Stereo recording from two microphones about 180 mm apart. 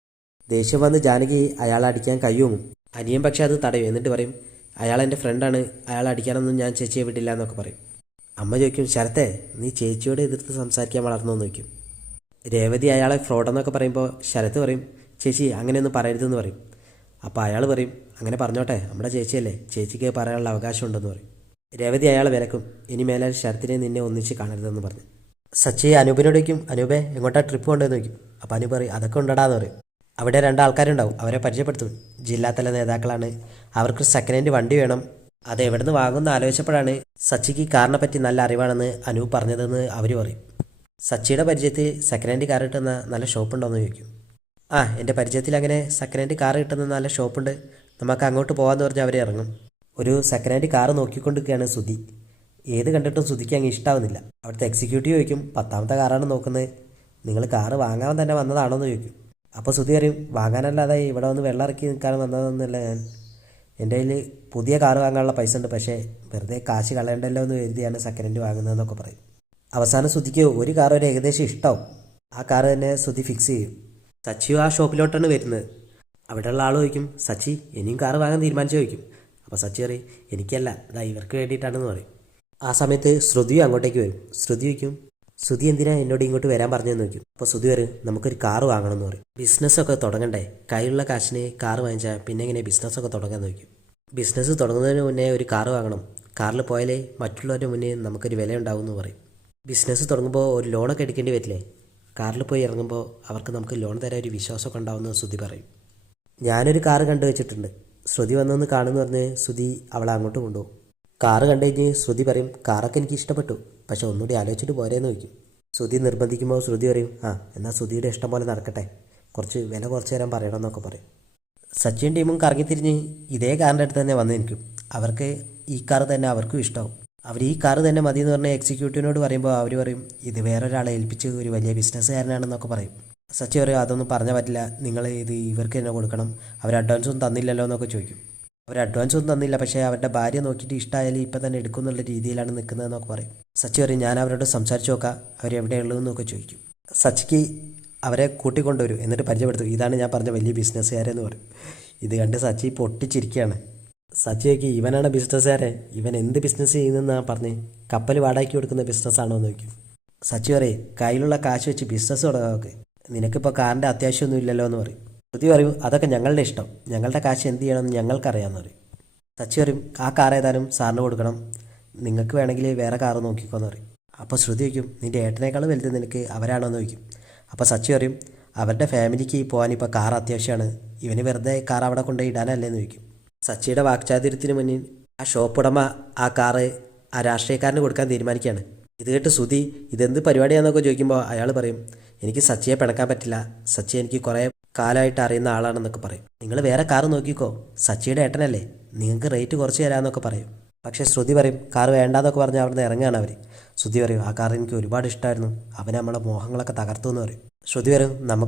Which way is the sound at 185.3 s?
5° right (ahead or behind).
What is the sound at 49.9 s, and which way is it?
A man's voice, 10° right (ahead or behind).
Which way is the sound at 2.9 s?
Centre (ahead or behind).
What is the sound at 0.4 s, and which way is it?
A man's voice, 20° right (ahead or behind).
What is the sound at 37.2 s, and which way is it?
Speech, 5° right (ahead or behind).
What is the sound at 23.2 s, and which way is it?
Speech, 10° right (ahead or behind).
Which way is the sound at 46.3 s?
5° right (ahead or behind).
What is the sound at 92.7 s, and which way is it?
Speech, 5° right (ahead or behind).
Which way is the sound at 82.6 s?
20° right (ahead or behind).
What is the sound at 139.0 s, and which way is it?
A man's voice, centre (ahead or behind).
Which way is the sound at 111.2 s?
25° right (ahead or behind).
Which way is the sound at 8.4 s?
5° right (ahead or behind).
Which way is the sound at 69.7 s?
15° right (ahead or behind).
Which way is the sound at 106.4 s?
15° right (ahead or behind).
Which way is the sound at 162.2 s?
Centre (ahead or behind).